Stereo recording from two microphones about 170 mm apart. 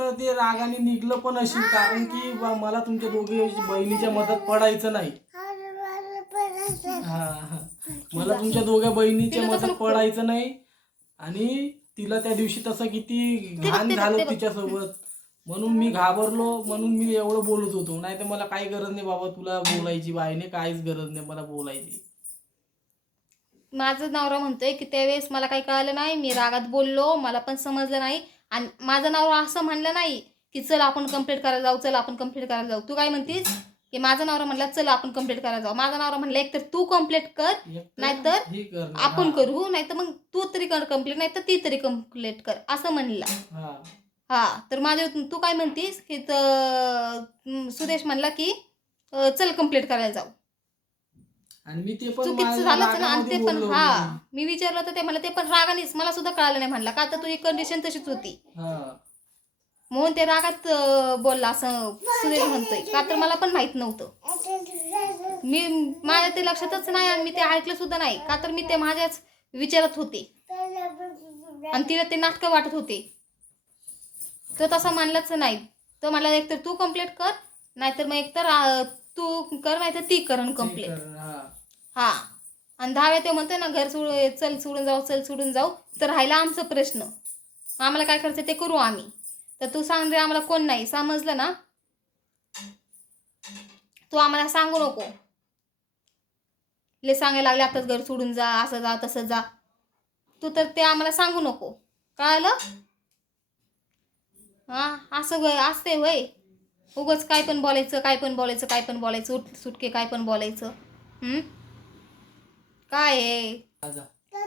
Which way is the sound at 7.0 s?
Centre (ahead or behind).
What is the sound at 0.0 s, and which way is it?
Speech, 15° right (ahead or behind).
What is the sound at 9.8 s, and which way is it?
Speech, 10° right (ahead or behind).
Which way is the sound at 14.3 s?
15° right (ahead or behind).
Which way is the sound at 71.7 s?
5° left (ahead or behind).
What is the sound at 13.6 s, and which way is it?
Music, 5° left (ahead or behind).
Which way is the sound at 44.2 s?
5° left (ahead or behind).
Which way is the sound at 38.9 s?
5° left (ahead or behind).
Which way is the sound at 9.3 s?
5° left (ahead or behind).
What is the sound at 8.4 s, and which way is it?
Speech, 10° right (ahead or behind).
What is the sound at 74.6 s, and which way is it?
A woman's voice, 5° left (ahead or behind).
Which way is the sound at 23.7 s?
5° left (ahead or behind).